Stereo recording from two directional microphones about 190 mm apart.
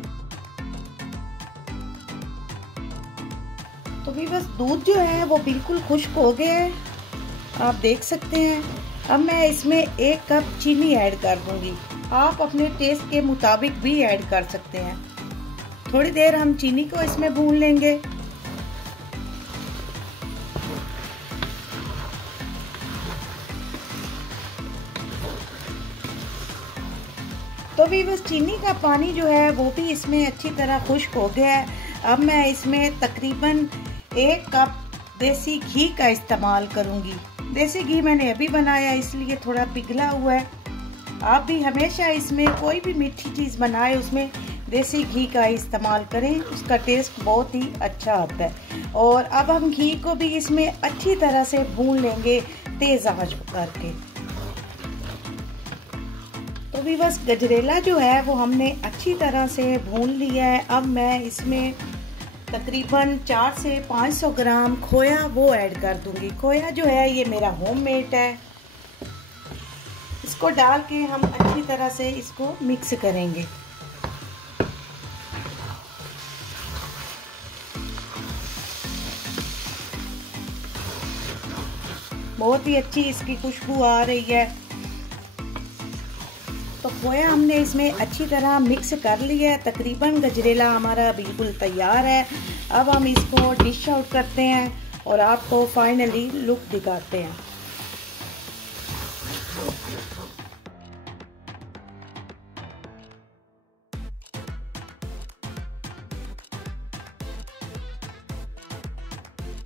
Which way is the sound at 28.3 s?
50° left (ahead or behind).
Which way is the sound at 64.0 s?
50° left (ahead or behind).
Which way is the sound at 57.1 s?
45° left (ahead or behind).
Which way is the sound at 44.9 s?
50° left (ahead or behind).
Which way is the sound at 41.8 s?
50° left (ahead or behind).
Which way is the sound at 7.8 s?
50° left (ahead or behind).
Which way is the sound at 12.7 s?
50° left (ahead or behind).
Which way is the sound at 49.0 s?
50° left (ahead or behind).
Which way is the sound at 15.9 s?
55° left (ahead or behind).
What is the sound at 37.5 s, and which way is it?
A woman's voice, 50° left (ahead or behind).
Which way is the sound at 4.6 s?
40° left (ahead or behind).